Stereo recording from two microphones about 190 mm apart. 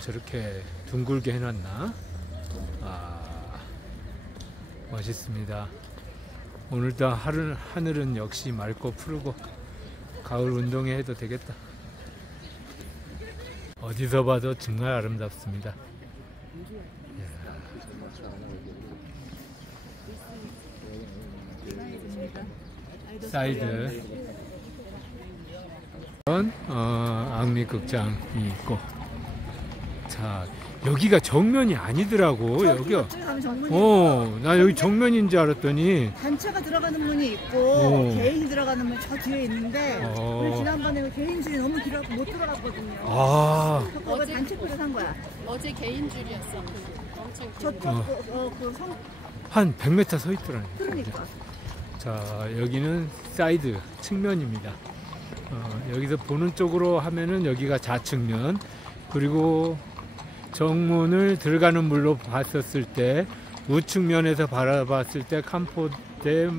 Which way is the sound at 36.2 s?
55° left (ahead or behind).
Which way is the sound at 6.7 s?
Centre (ahead or behind).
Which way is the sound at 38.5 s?
55° left (ahead or behind).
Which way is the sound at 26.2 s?
Centre (ahead or behind).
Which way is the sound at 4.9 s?
5° right (ahead or behind).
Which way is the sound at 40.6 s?
60° left (ahead or behind).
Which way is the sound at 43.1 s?
Centre (ahead or behind).